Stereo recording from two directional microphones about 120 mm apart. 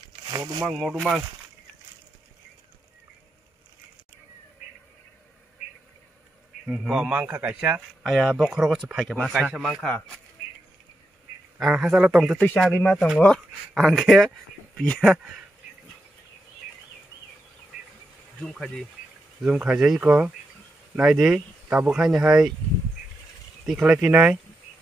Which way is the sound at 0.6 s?
5° right (ahead or behind).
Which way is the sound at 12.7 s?
10° left (ahead or behind).